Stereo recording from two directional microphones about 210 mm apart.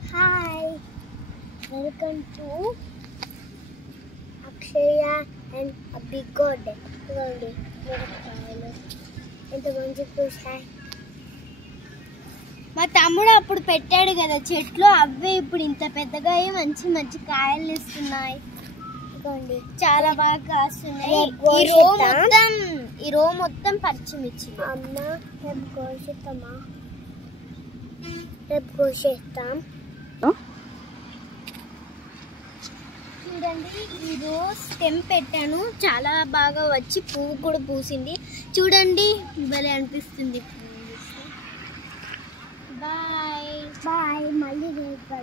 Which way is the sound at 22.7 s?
25° left (ahead or behind).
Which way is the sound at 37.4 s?
35° left (ahead or behind).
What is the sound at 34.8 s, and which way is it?
Speech, 55° left (ahead or behind).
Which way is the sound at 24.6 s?
10° right (ahead or behind).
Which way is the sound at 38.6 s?
50° left (ahead or behind).